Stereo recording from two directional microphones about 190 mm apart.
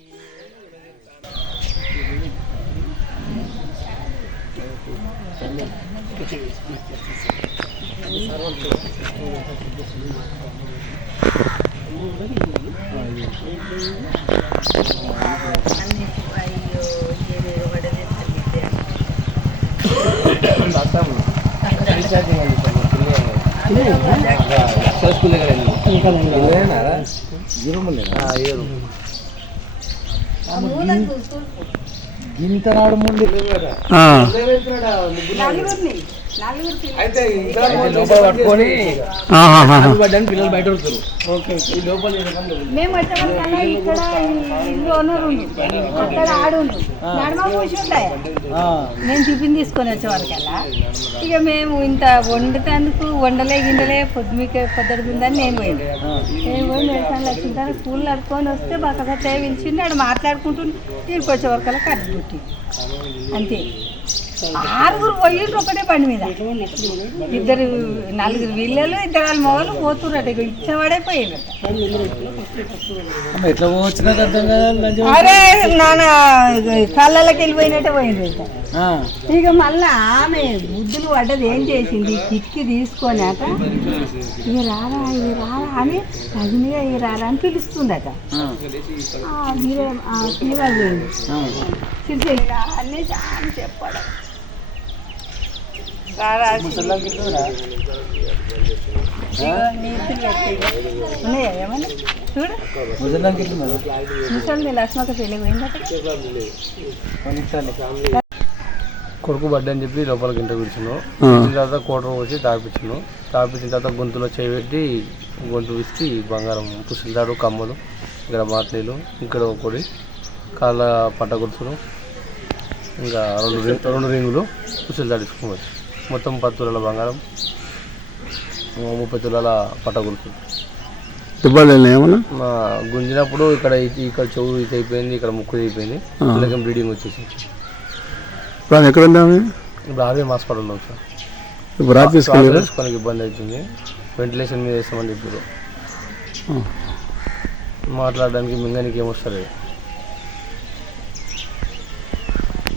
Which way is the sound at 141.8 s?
15° left (ahead or behind).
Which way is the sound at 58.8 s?
Centre (ahead or behind).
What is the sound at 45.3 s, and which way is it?
A man's voice, 45° left (ahead or behind).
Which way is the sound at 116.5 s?
15° left (ahead or behind).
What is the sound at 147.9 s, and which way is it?
Speech, 10° left (ahead or behind).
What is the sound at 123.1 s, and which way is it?
Speech, 5° left (ahead or behind).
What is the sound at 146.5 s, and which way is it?
Speech, 15° left (ahead or behind).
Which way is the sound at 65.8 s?
Centre (ahead or behind).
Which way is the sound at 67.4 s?
5° left (ahead or behind).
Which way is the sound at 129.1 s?
15° left (ahead or behind).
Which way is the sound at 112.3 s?
20° left (ahead or behind).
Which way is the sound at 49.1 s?
5° right (ahead or behind).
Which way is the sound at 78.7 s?
30° left (ahead or behind).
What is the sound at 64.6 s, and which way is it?
Speech, centre (ahead or behind).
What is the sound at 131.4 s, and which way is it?
Speech, 15° left (ahead or behind).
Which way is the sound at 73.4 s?
35° left (ahead or behind).